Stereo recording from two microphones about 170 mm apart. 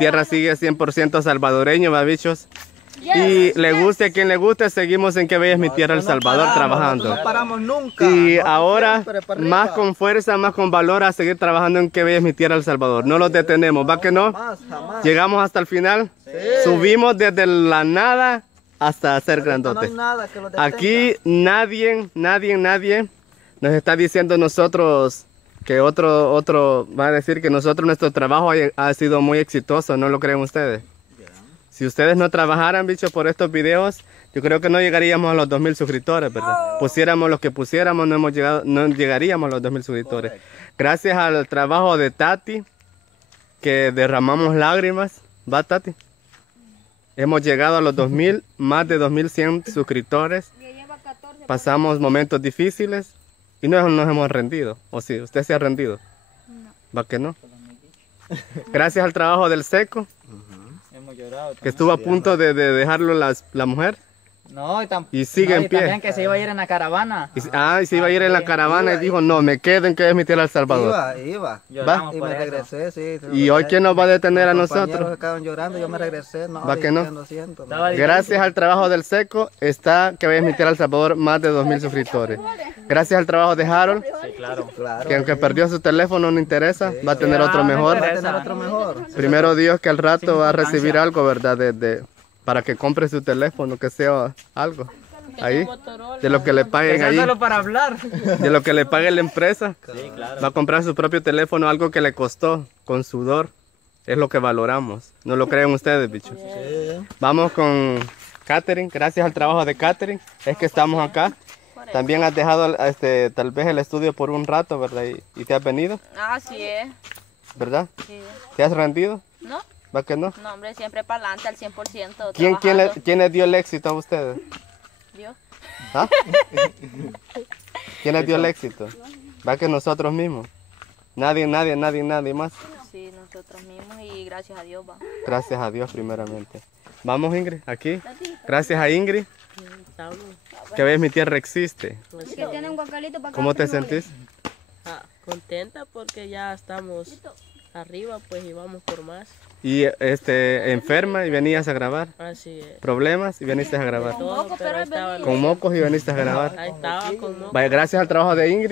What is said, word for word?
tierra sigue cien por ciento salvadoreño, va, bichos. Y le guste a quien le guste, seguimos en Qué Bella es mi tierra, El Salvador, no paramos, trabajando. No paramos nunca. Y no, ahora, más con fuerza, más con valor, a seguir trabajando en Qué Bella es mi tierra, El Salvador. No los detenemos, ¿va que no? Jamás, jamás. Llegamos hasta el final. Sí. Subimos desde la nada hasta ser grandotes. No hay nada que los detenga. Aquí nadie, nadie, nadie nos está diciendo nosotros que otro, otro va a decir que nosotros, nuestro trabajo ha, ha sido muy exitoso, ¿no lo creen ustedes? Si ustedes no trabajaran, bichos, por estos videos, yo creo que no llegaríamos a los dos mil suscriptores, ¿verdad? Pusiéramos lo que pusiéramos, no, hemos llegado, no llegaríamos a los dos mil suscriptores. Gracias al trabajo de Tati, que derramamos lágrimas, ¿va, Tati? Hemos llegado a los dos mil, más de dos mil cien suscriptores. Pasamos momentos difíciles y no nos hemos rendido. ¿O sí? ¿Usted se ha rendido? No. ¿Va que no? Gracias al trabajo del Seco. Que estuvo a punto de, de dejarlo la, la mujer. No, y, y sigue no, en y pie. También que se iba a ir en la caravana. Y, ah, y se iba a ir en la caravana iba, y dijo, no, me quedo en Qué es mi tierra, El Salvador. Iba, iba. Lloramos y me regresé, sí. ¿Y hoy quién nos va a detener a nosotros? Estaban llorando, yo me regresé. No, ¿va que no? Siento, siento, no. Gracias al trabajo del Seco, está Qué Bella es mi tierra, El Salvador, más de dos mil suscriptores. Gracias al trabajo de Harold, sí, claro. Claro, que aunque sí. perdió su teléfono no interesa, sí. va a tener sí, otro mejor. Va a tener otro mejor. Primero Dios que al rato va a recibir algo, ¿verdad? De, de, para que compre su teléfono, que sea algo. Ahí, de lo que le paguen ahí. Solo para hablar. De lo que le pague la empresa. Sí, claro. Va a comprar su propio teléfono, algo que le costó, con sudor. Es lo que valoramos. ¿No lo creen ustedes, bichos? Sí. Vamos con Catherine. Gracias al trabajo de Catherine es que estamos acá. También has dejado este, tal vez el estudio por un rato, ¿verdad? ¿Y, y te has venido? Ah, sí es. ¿Verdad? Sí. ¿Te has rendido? No. ¿Va que no? No, hombre, siempre para adelante al cien por ciento. ¿Quién, ¿quién, le, ¿Quién les dio el éxito a ustedes? Dios. ¿Ah? ¿Quién les dio el éxito? ¿Va que nosotros mismos? Nadie, nadie, nadie, nadie más. Sí, nosotros mismos y gracias a Dios va. Gracias a Dios primeramente. Vamos, Ingrid, aquí. Gracias a Ingrid. Que ves, mi tierra existe. ¿Cómo te sentís? Ah, contenta porque ya estamos arriba, pues, y vamos por más. Y este, enferma y venías a grabar. Así es. Problemas y veniste a grabar. Todo, pero estaba... Con mocos y veniste a grabar. Ahí estaba con mocos. Vaya, gracias al trabajo de Ingrid.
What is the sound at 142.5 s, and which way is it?
Speech, 45° right (ahead or behind).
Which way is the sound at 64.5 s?
25° right (ahead or behind).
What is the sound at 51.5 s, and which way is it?
Speech, 5° left (ahead or behind).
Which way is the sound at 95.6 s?
30° right (ahead or behind).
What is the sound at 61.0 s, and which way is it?
Speech, 20° right (ahead or behind).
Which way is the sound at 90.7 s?
5° left (ahead or behind).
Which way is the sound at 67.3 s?
5° left (ahead or behind).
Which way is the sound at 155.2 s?
10° left (ahead or behind).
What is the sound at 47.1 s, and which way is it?
Speech, 5° left (ahead or behind).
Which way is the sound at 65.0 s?
5° left (ahead or behind).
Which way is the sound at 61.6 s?
5° left (ahead or behind).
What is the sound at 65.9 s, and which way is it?
Speech, 15° right (ahead or behind).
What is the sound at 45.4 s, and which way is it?
Speech, 5° left (ahead or behind).